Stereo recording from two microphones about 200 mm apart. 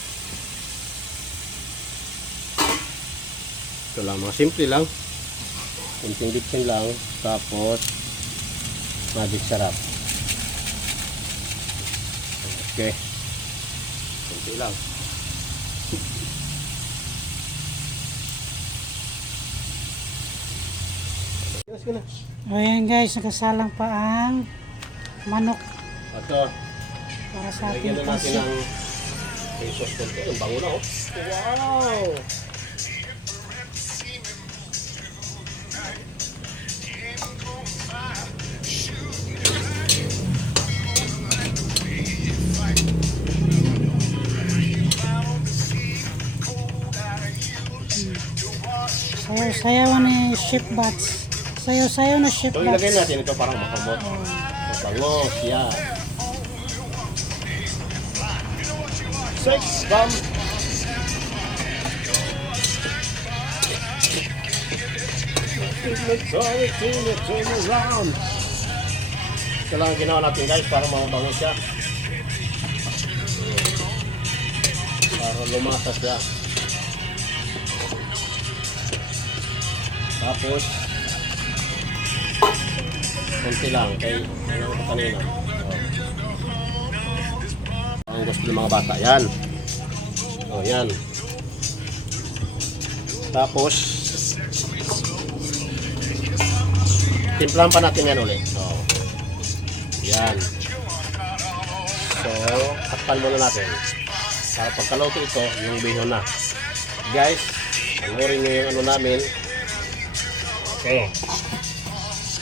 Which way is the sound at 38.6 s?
Centre (ahead or behind).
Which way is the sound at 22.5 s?
25° right (ahead or behind).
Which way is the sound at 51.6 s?
20° right (ahead or behind).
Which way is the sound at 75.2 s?
30° right (ahead or behind).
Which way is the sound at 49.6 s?
25° right (ahead or behind).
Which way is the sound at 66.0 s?
Centre (ahead or behind).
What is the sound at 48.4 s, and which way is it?
Music, 10° left (ahead or behind).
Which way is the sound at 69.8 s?
40° right (ahead or behind).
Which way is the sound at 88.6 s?
15° right (ahead or behind).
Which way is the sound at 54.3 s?
5° right (ahead or behind).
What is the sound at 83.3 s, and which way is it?
Speech, 40° right (ahead or behind).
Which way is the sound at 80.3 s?
30° right (ahead or behind).